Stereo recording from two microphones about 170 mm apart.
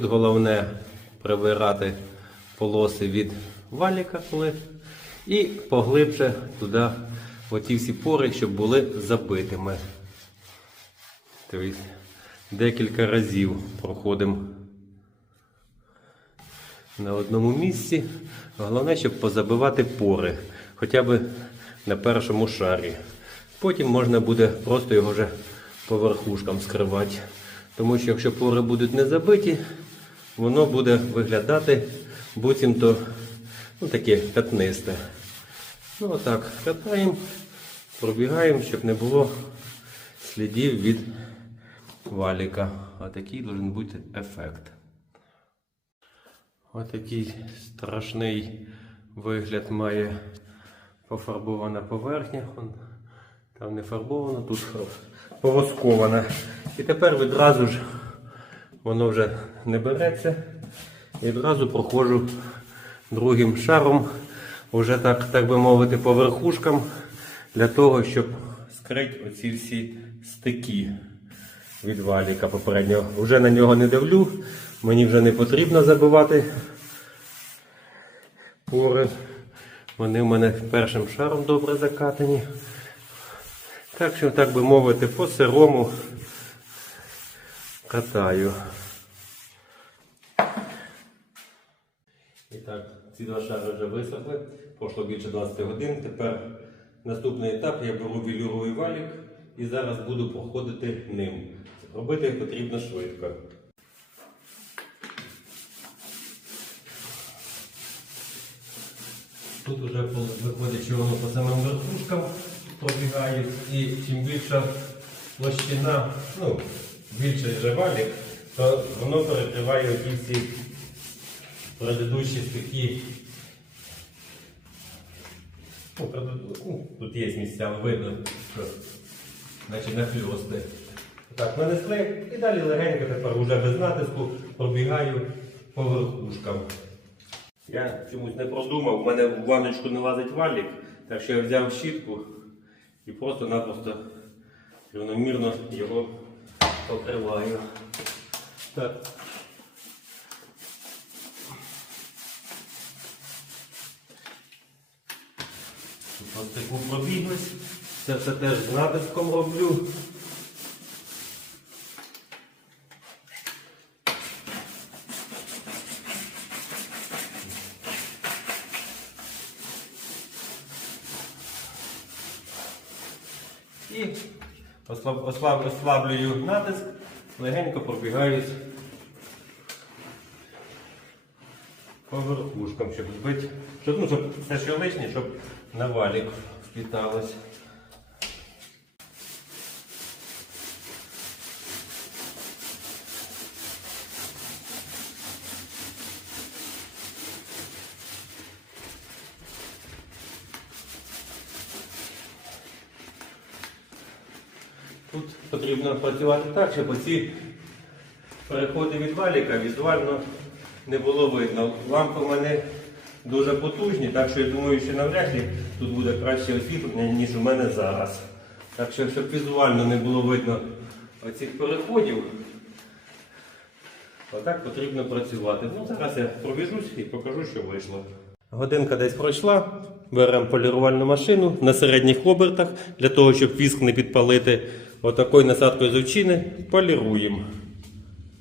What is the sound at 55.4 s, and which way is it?
A man's voice, 15° right (ahead or behind).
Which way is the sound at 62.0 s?
10° right (ahead or behind).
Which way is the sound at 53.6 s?
Centre (ahead or behind).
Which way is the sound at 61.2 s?
25° right (ahead or behind).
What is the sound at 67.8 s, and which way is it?
A man's voice, 5° right (ahead or behind).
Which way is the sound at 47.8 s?
Centre (ahead or behind).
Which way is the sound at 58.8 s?
Centre (ahead or behind).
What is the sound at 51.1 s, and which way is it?
A man's voice, 10° right (ahead or behind).